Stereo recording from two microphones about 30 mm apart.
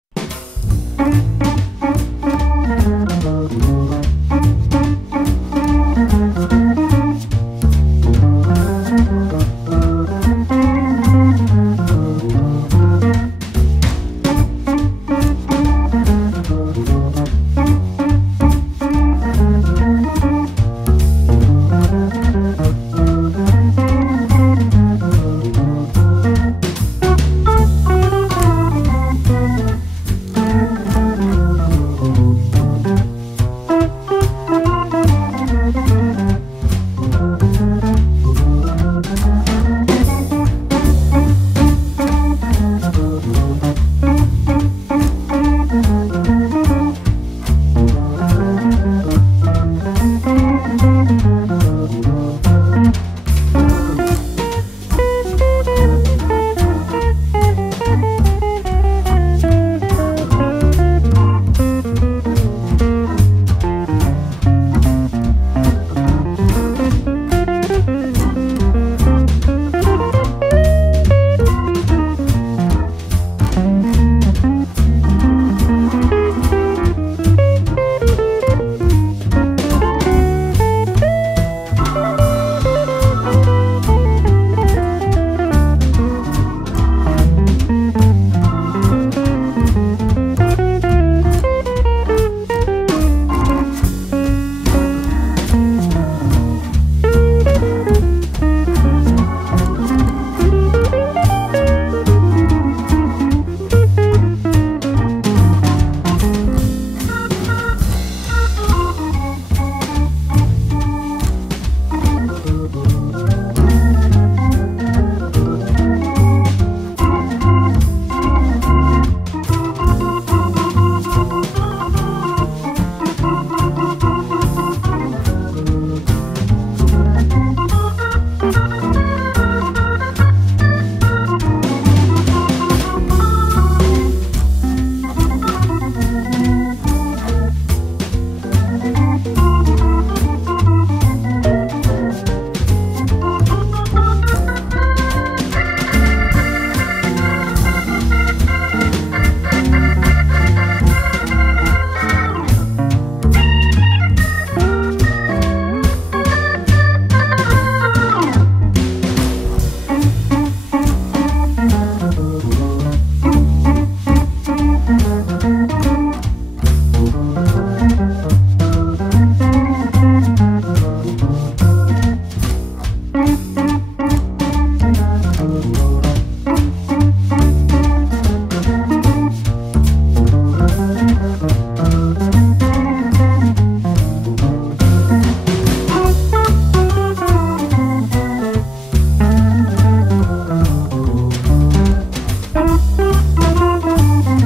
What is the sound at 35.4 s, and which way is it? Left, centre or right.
Organ, centre.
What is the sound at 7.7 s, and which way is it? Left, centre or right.
Music, centre.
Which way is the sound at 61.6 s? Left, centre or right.
Left.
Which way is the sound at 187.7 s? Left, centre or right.
Centre.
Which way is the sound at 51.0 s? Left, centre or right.
Centre.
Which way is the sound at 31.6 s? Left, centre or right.
Centre.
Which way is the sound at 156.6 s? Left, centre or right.
Centre.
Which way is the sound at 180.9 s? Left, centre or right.
Centre.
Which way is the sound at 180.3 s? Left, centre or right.
Centre.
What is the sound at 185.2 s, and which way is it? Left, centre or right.
Music, centre.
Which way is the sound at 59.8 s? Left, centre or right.
Centre.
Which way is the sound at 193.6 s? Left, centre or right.
Centre.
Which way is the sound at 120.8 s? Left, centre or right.
Centre.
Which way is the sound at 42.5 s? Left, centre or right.
Centre.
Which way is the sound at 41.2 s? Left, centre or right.
Centre.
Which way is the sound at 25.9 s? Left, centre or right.
Centre.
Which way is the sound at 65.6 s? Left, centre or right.
Centre.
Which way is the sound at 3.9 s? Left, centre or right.
Centre.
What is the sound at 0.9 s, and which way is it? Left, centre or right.
Music, centre.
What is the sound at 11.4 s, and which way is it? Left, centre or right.
Music, centre.